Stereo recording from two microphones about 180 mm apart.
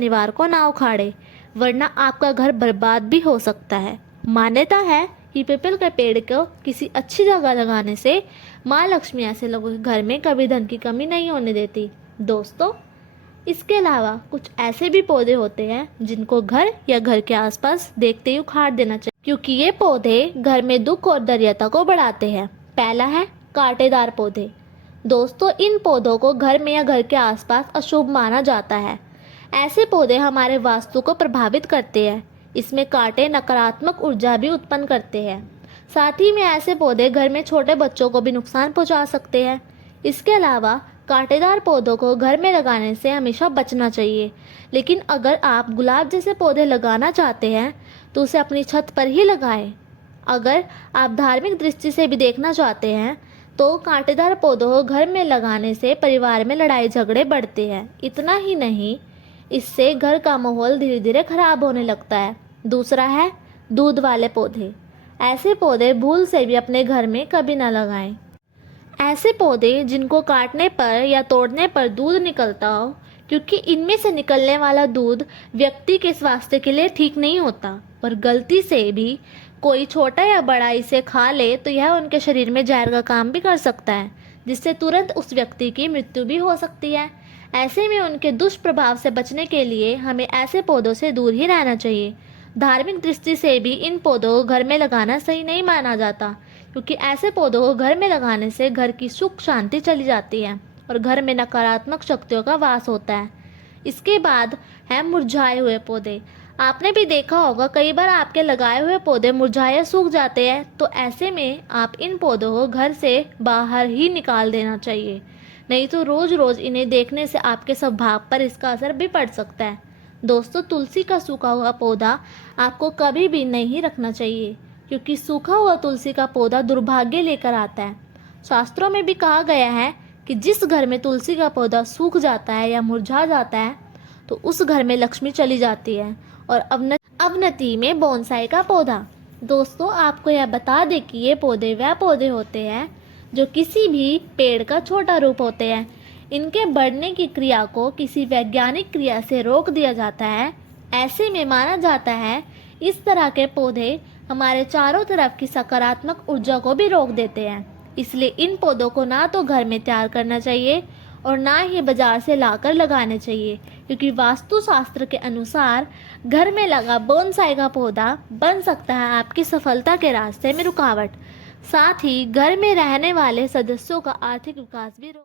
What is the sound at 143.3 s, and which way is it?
A woman's voice, 35° right (ahead or behind).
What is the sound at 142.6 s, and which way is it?
A woman's voice, 50° right (ahead or behind).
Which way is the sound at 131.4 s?
40° right (ahead or behind).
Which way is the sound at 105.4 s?
50° right (ahead or behind).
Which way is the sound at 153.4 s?
40° right (ahead or behind).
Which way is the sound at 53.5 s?
45° right (ahead or behind).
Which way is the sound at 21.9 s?
40° right (ahead or behind).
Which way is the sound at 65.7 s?
35° right (ahead or behind).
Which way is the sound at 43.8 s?
40° right (ahead or behind).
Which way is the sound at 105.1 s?
35° right (ahead or behind).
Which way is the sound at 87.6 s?
50° right (ahead or behind).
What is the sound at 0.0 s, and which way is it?
A woman's voice, 55° right (ahead or behind).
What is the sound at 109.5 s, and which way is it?
A woman's voice, 50° right (ahead or behind).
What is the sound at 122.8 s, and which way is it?
A woman's voice, 35° right (ahead or behind).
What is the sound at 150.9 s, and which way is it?
A woman's voice, 35° right (ahead or behind).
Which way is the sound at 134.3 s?
35° right (ahead or behind).